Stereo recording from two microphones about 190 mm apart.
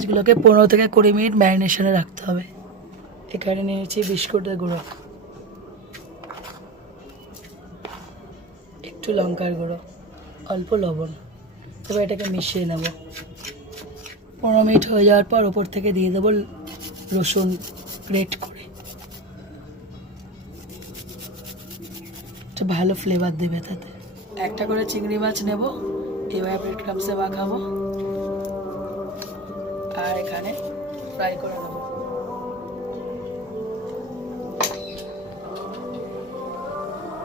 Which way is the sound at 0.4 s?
50° right (ahead or behind).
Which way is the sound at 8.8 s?
30° right (ahead or behind).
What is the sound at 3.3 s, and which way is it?
Speech, 30° right (ahead or behind).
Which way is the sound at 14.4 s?
40° right (ahead or behind).